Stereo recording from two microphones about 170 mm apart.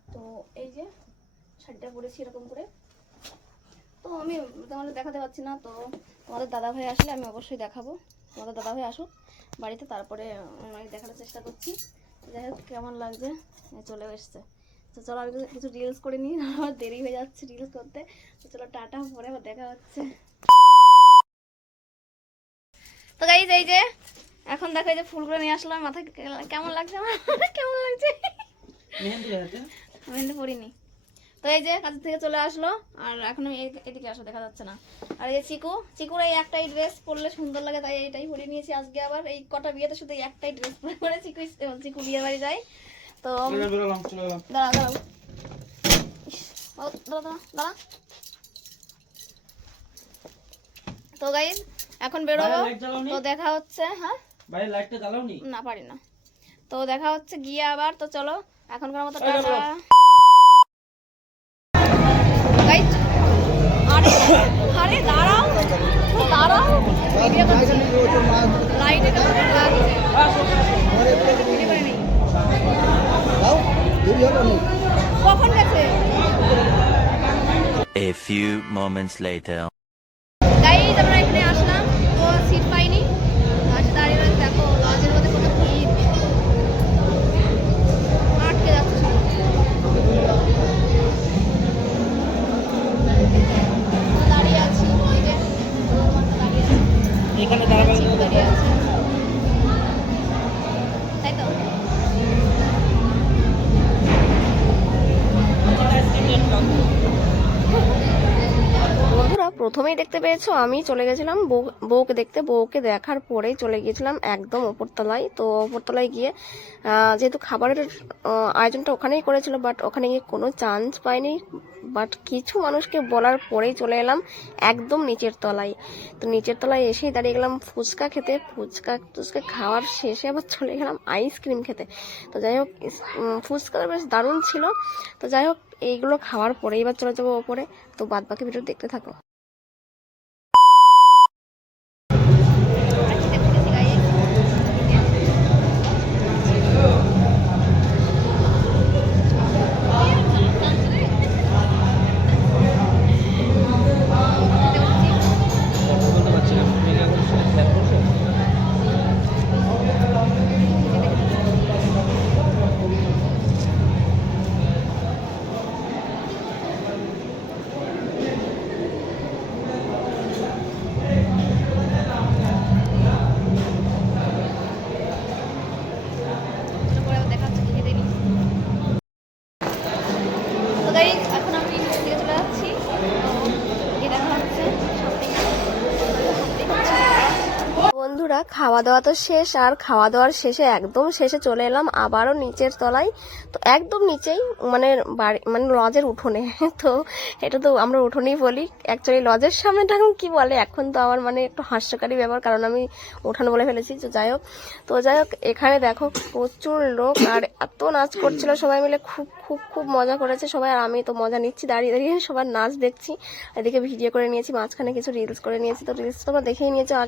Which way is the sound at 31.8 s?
35° left (ahead or behind).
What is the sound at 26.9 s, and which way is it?
A child's voice, 20° right (ahead or behind).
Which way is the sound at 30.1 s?
10° left (ahead or behind).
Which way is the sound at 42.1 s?
10° left (ahead or behind).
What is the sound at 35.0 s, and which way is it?
Speech, 10° left (ahead or behind).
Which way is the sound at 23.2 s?
Centre (ahead or behind).